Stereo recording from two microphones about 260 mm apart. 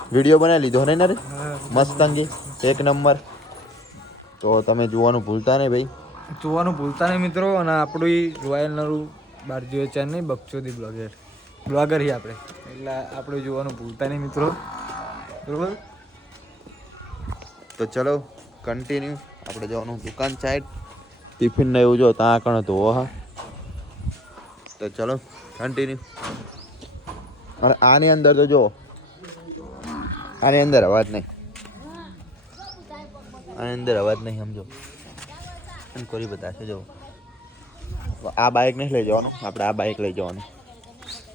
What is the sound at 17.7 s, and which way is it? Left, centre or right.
Speech, centre.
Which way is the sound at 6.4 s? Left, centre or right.
Centre.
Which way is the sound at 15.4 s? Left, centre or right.
Centre.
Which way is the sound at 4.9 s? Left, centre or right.
Centre.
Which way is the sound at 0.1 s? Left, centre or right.
Centre.